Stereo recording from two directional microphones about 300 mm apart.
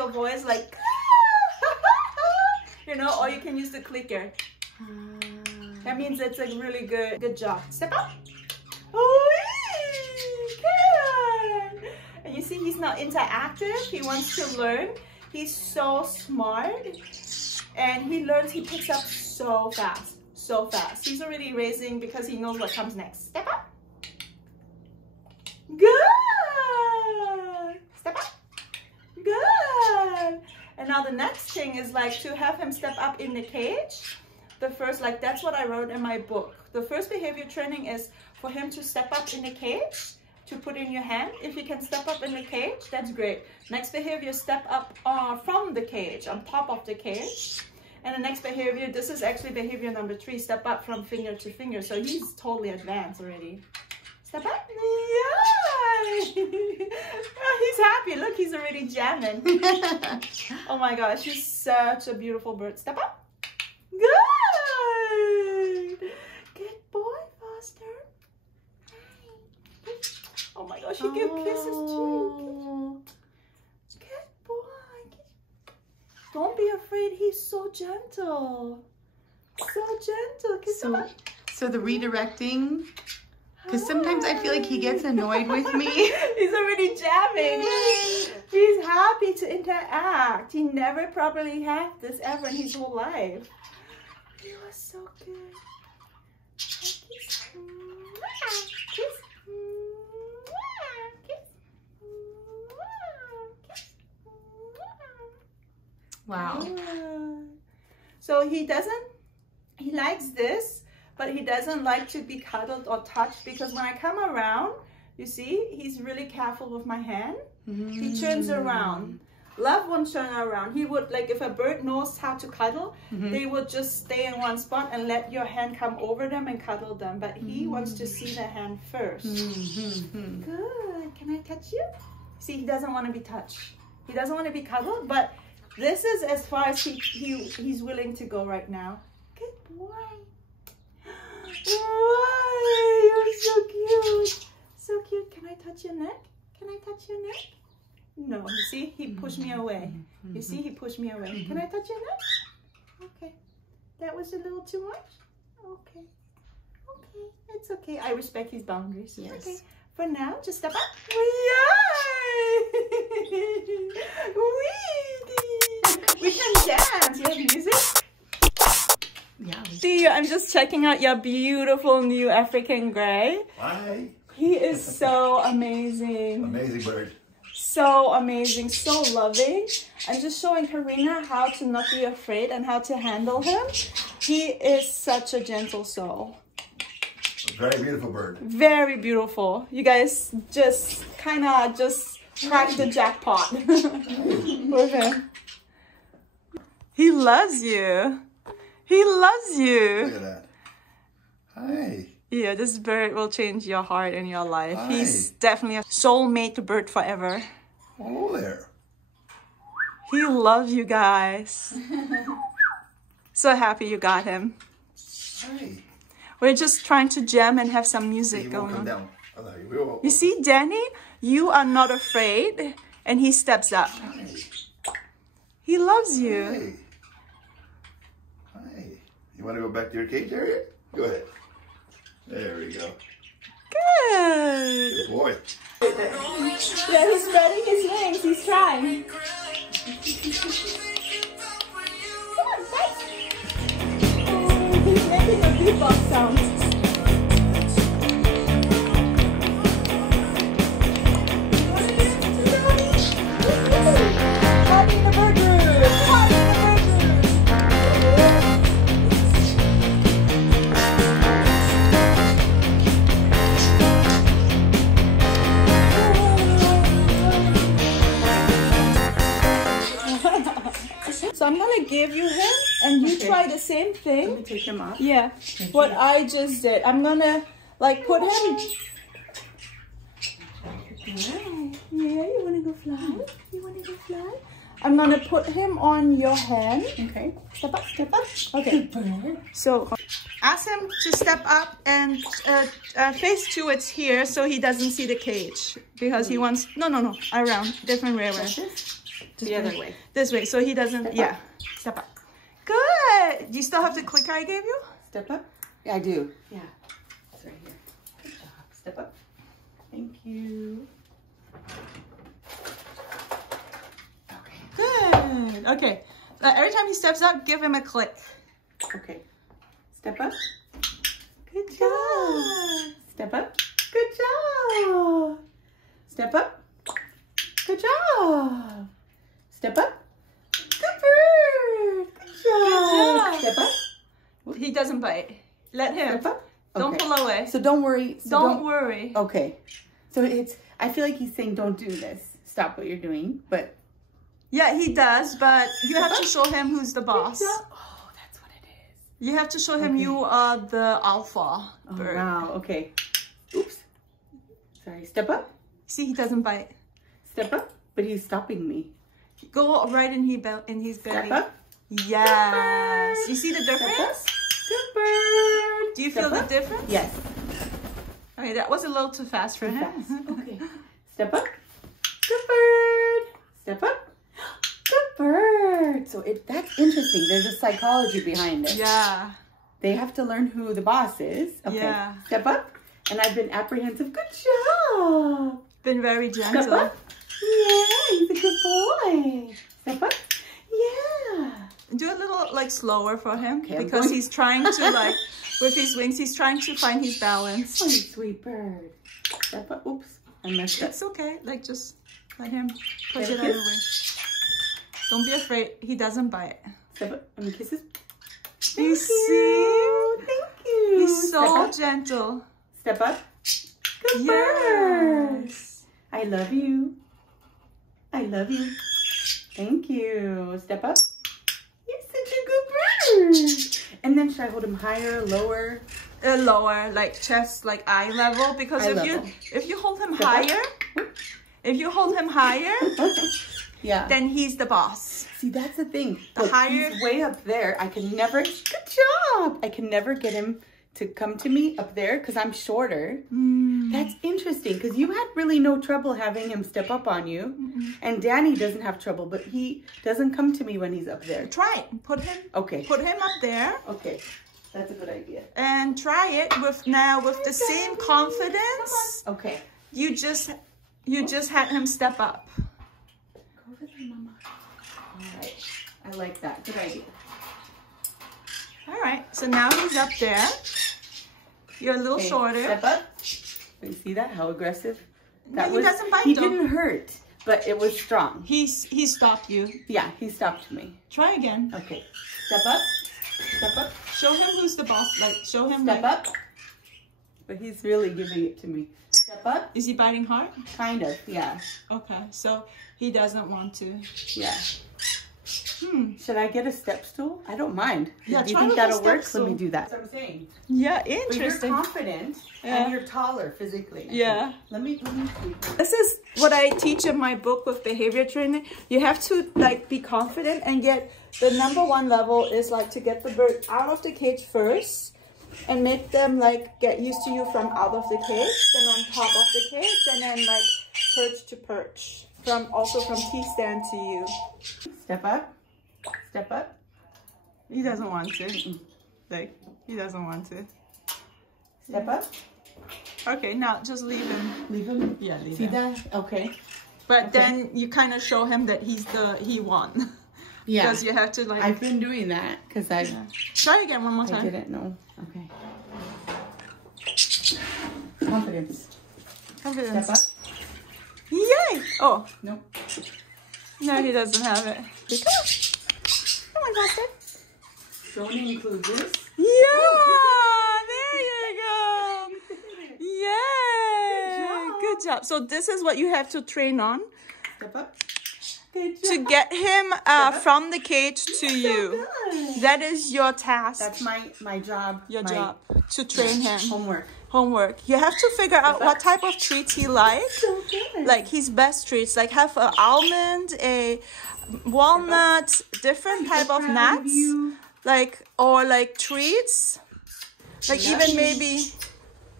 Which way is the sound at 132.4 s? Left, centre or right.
Centre.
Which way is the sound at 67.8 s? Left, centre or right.
Centre.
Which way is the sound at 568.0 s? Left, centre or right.
Centre.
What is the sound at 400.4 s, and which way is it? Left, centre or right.
Speech, centre.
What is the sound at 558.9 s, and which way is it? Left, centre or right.
Wail, centre.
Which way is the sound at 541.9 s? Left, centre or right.
Right.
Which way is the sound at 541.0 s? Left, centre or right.
Centre.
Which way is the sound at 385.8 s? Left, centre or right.
Centre.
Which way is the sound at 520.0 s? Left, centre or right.
Centre.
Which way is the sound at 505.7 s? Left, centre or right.
Centre.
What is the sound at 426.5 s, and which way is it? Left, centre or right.
A woman's voice, centre.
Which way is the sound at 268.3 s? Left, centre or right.
Centre.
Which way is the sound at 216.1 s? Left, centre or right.
Centre.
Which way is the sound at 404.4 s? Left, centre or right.
Centre.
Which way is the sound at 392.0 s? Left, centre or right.
Centre.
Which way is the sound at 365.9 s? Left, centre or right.
Centre.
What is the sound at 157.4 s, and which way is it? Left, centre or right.
Speech, centre.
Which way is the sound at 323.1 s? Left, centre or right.
Centre.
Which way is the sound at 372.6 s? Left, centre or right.
Centre.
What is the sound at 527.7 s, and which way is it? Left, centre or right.
Speech, centre.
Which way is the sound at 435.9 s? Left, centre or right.
Centre.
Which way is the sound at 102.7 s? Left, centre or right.
Centre.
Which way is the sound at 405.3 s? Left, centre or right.
Centre.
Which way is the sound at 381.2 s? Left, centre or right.
Centre.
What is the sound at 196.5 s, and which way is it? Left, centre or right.
Speech, centre.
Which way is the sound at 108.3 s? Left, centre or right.
Centre.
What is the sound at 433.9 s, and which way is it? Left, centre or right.
A woman's voice, centre.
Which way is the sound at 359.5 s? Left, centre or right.
Centre.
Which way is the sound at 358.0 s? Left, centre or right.
Centre.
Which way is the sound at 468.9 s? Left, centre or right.
Centre.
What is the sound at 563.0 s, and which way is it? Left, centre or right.
Whimper, centre.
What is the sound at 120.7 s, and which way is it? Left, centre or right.
Speech, centre.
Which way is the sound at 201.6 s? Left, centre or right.
Centre.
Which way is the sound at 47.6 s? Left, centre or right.
Centre.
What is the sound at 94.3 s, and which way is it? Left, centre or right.
Bathtub, centre.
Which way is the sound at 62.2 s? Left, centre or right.
Centre.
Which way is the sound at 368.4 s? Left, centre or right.
Centre.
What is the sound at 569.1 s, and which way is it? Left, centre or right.
A woman's voice, centre.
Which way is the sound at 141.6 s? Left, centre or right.
Centre.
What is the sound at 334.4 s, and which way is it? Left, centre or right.
A woman's voice, centre.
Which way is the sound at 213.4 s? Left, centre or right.
Centre.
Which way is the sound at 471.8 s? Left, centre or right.
Centre.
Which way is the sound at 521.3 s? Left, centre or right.
Centre.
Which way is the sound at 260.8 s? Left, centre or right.
Centre.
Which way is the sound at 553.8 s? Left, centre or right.
Centre.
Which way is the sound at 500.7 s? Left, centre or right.
Centre.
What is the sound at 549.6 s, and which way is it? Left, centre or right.
Speech, centre.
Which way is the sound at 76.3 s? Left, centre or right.
Centre.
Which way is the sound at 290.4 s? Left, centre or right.
Centre.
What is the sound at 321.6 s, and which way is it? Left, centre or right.
Speech, centre.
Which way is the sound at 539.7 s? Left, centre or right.
Centre.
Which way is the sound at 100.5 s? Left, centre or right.
Centre.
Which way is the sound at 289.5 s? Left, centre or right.
Centre.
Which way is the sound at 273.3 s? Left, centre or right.
Centre.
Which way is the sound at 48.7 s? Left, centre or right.
Centre.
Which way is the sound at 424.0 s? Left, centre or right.
Centre.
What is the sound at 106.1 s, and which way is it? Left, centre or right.
Typing, centre.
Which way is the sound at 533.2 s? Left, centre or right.
Centre.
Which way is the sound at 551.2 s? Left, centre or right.
Centre.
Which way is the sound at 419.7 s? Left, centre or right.
Centre.